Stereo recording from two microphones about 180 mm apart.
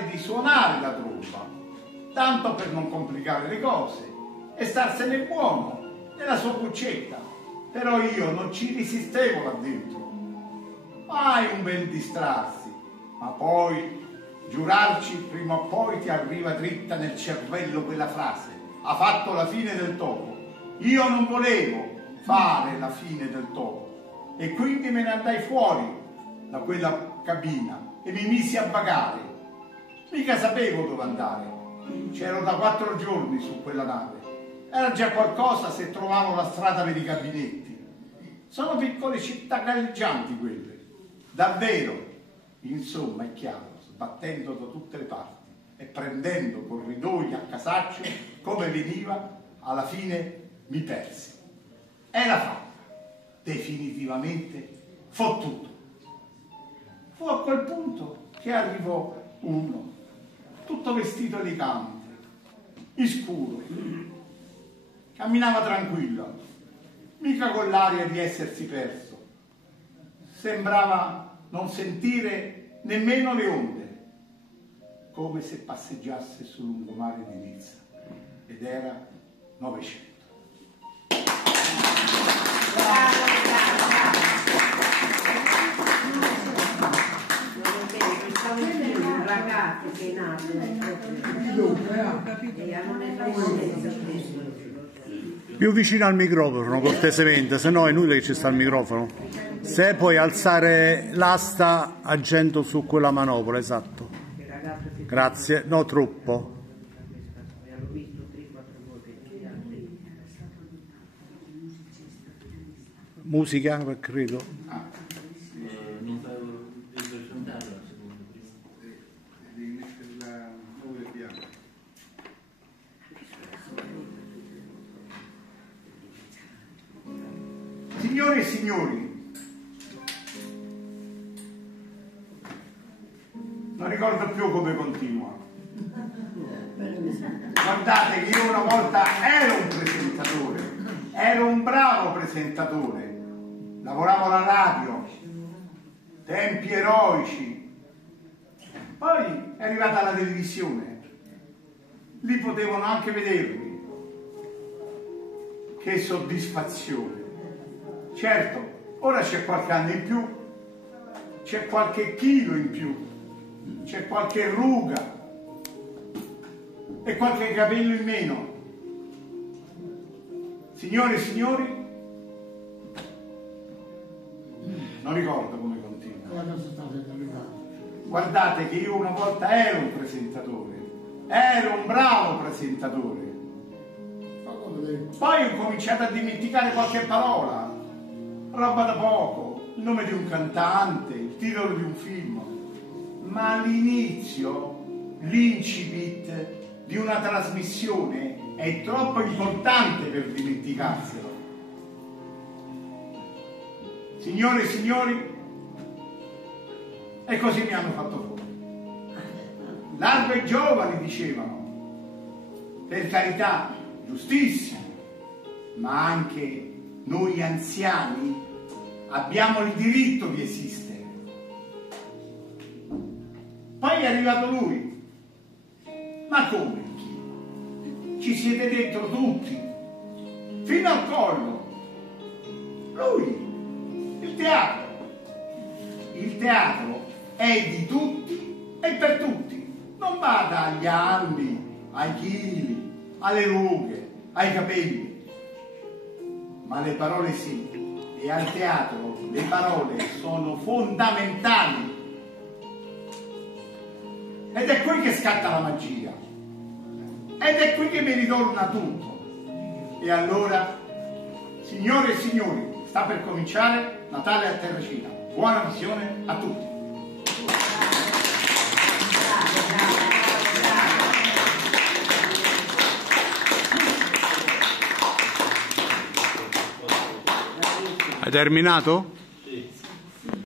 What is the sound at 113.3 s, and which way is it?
Speech, centre (ahead or behind).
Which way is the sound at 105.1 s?
15° right (ahead or behind).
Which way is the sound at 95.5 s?
15° right (ahead or behind).